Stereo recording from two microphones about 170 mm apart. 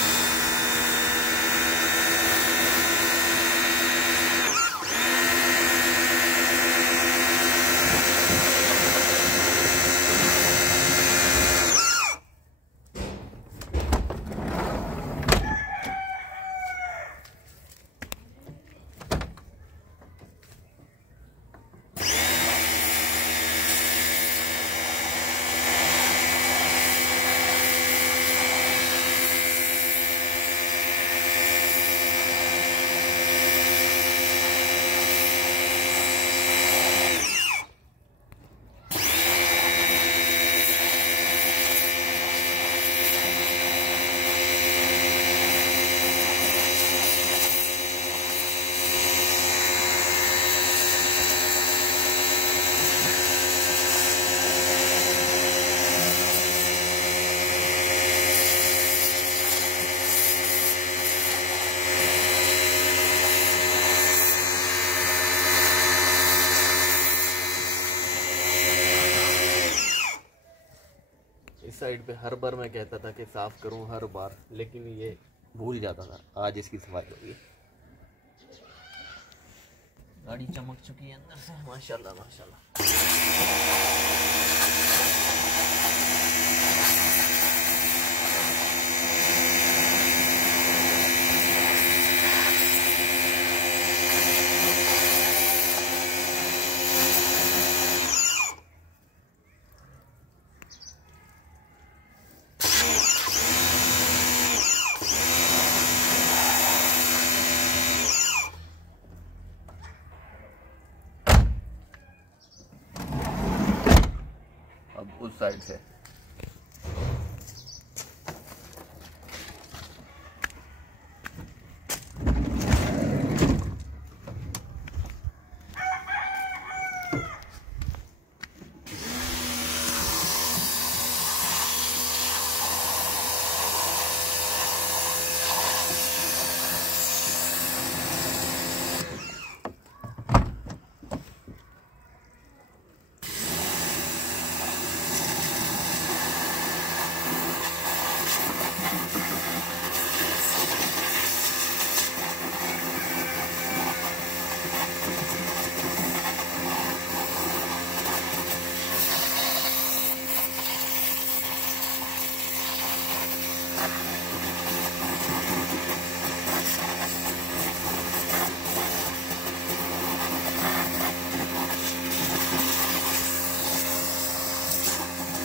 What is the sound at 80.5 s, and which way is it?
Speech, 20° right (ahead or behind).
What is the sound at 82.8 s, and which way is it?
Tools, 45° left (ahead or behind).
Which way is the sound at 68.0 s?
35° left (ahead or behind).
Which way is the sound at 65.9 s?
15° right (ahead or behind).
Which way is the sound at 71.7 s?
20° right (ahead or behind).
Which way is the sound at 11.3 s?
20° right (ahead or behind).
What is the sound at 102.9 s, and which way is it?
Drill, 40° left (ahead or behind).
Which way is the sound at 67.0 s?
10° left (ahead or behind).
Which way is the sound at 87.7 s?
50° left (ahead or behind).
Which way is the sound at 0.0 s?
15° right (ahead or behind).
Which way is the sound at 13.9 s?
Centre (ahead or behind).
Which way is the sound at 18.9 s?
Centre (ahead or behind).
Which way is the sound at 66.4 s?
15° right (ahead or behind).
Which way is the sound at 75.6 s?
20° right (ahead or behind).